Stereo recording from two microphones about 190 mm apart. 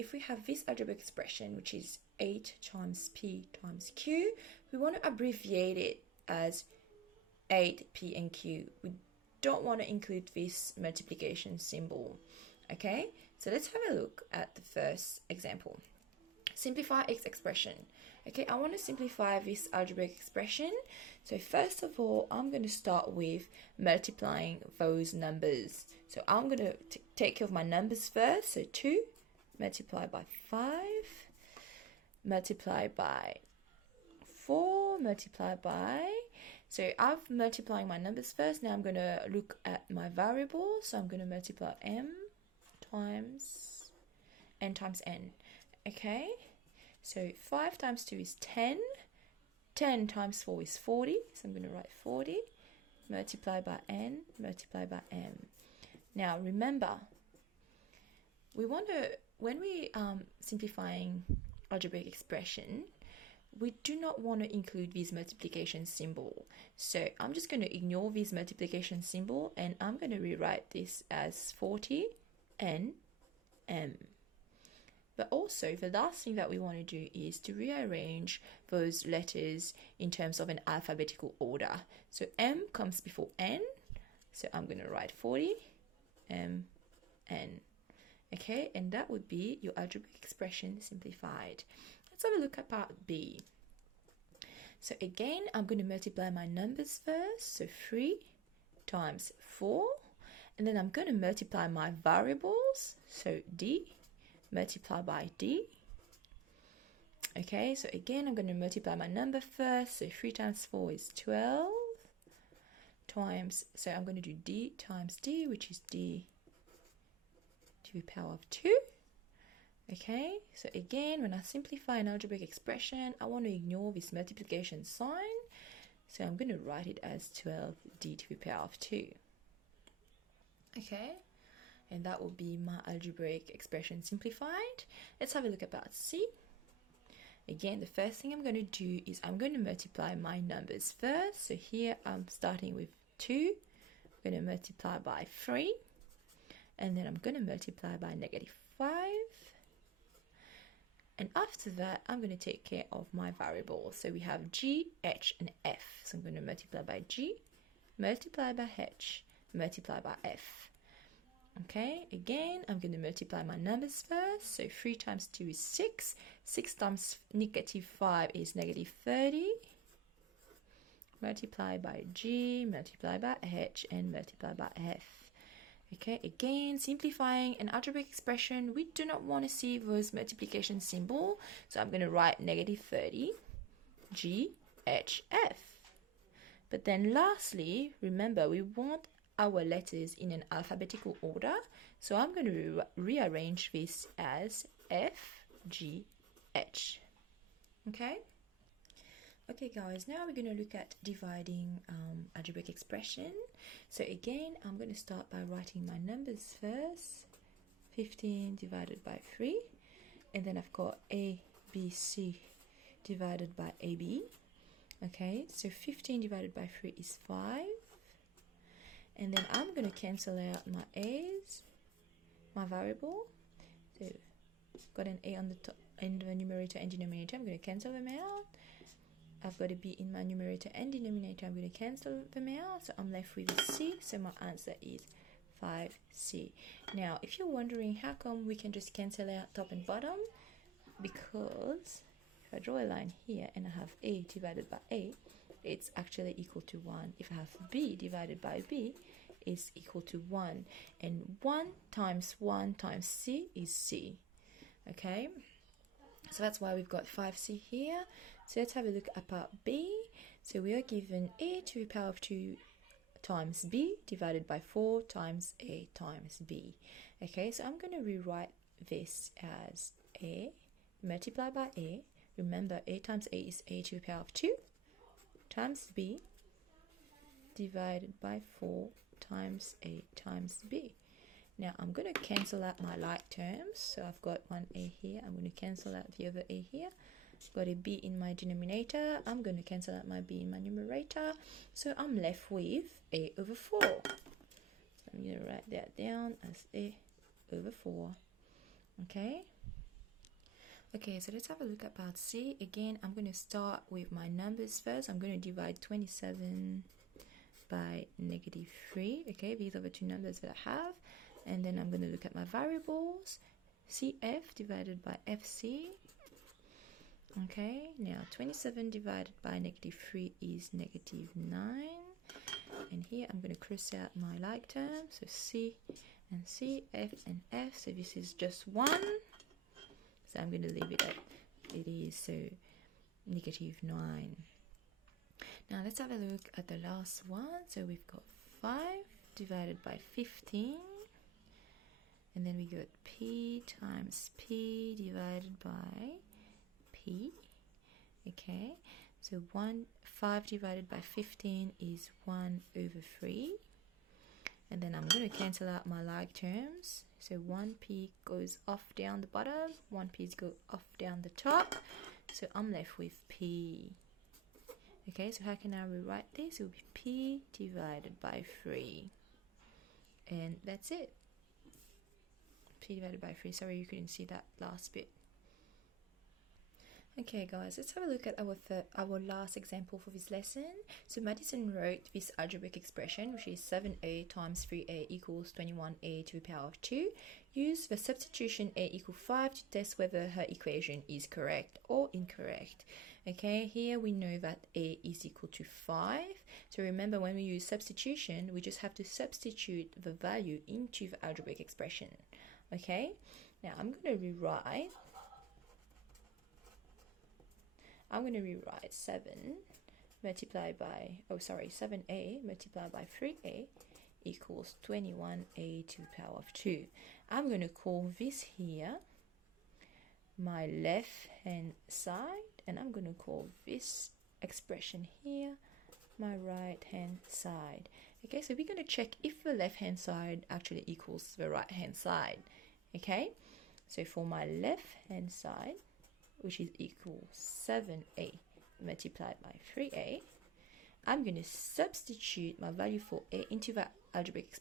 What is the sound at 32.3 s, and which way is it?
Speech, 40° right (ahead or behind).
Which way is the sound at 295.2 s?
40° right (ahead or behind).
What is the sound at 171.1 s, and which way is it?
Speech, 50° right (ahead or behind).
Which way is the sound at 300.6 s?
45° right (ahead or behind).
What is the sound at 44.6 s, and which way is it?
Speech, 50° right (ahead or behind).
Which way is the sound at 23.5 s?
45° right (ahead or behind).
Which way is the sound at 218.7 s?
40° right (ahead or behind).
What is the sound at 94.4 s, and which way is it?
A woman's voice, 45° right (ahead or behind).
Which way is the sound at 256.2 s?
45° right (ahead or behind).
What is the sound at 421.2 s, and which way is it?
A woman's voice, 45° right (ahead or behind).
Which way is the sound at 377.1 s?
45° right (ahead or behind).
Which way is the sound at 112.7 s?
45° right (ahead or behind).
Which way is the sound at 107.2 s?
45° right (ahead or behind).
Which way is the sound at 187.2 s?
55° right (ahead or behind).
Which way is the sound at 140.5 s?
55° right (ahead or behind).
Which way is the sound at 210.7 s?
40° right (ahead or behind).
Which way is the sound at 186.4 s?
55° right (ahead or behind).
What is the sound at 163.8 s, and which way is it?
Speech, 55° right (ahead or behind).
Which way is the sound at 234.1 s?
45° right (ahead or behind).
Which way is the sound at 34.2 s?
40° right (ahead or behind).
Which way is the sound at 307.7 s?
50° right (ahead or behind).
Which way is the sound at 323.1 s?
50° right (ahead or behind).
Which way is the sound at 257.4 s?
50° right (ahead or behind).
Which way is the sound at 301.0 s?
55° right (ahead or behind).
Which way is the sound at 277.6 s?
40° right (ahead or behind).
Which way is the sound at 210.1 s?
40° right (ahead or behind).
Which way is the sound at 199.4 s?
40° right (ahead or behind).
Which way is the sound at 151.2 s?
55° right (ahead or behind).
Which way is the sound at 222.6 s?
40° right (ahead or behind).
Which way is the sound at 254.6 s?
45° right (ahead or behind).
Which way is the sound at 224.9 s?
40° right (ahead or behind).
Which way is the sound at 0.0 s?
45° right (ahead or behind).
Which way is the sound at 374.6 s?
55° right (ahead or behind).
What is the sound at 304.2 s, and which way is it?
Speech, 60° right (ahead or behind).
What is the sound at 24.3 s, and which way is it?
Speech, 50° right (ahead or behind).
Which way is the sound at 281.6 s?
45° right (ahead or behind).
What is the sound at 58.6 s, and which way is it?
Speech, 55° right (ahead or behind).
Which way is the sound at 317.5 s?
55° right (ahead or behind).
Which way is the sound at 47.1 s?
45° right (ahead or behind).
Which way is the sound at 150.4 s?
50° right (ahead or behind).